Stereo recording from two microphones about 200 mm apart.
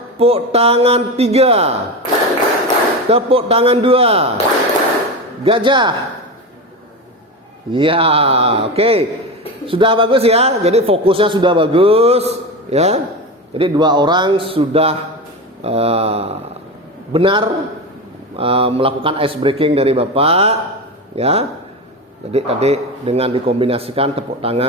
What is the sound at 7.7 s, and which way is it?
A man's voice, 25° right (ahead or behind).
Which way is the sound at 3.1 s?
30° right (ahead or behind).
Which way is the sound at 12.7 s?
35° right (ahead or behind).